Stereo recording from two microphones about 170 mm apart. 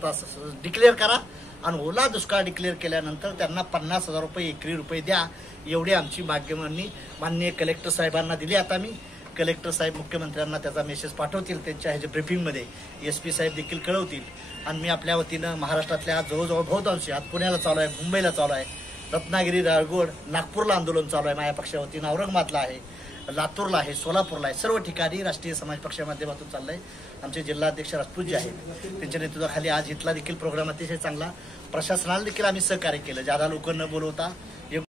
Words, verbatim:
Declare करा आणि ओला दुष्काळ डिक्लेअर केल्यानंतर त्यांना पन्नास हजार रुपये एकरी रुपये द्या, एवढी आमची माध्यमांनी माननीय कलेक्टर साहेबांना दिली. आता मी कलेक्टर साहेब मुख्यमंत्र्यांना त्याचा मेसेज पाठवतील, त्यांच्या ह्याच्या ब्रीफिंगमध्ये एस पी साहेब देखील कळवतील. आणि मी आपल्या वतीनं महाराष्ट्रातल्या जवळजवळ बहुतांशी, आज पुण्याला चालू आहे, मुंबईला चालू आहे, रत्नागिरी, रायगड, नागपूरला आंदोलन चालू आहे माझ्या पक्षा वतीनं, औरंगाबादला आहे, लातूरला आहे, सोलापूरला आहे, सर्व ठिकाणी राष्ट्रीय समाज पक्षाच्या माध्यमातून चाललंय. आमचे जिल्हाध्यक्ष राजपूत जे आहेत त्यांच्या नेतृत्वाखाली आज इथला देखील प्रोग्राम अतिशय चांगला, प्रशासनाला देखील आम्ही सहकार्य केलं, ज्यादा लोक न बोलवता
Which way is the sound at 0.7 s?
5° right (ahead or behind).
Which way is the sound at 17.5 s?
5° right (ahead or behind).